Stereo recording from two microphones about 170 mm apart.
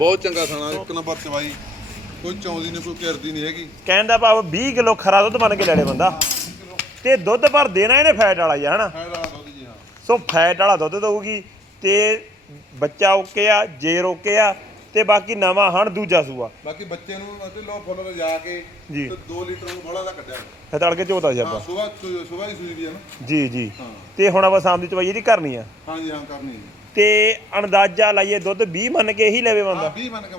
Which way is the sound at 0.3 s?
40° right (ahead or behind).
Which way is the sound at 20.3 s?
20° right (ahead or behind).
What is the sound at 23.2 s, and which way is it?
Speech, 20° right (ahead or behind).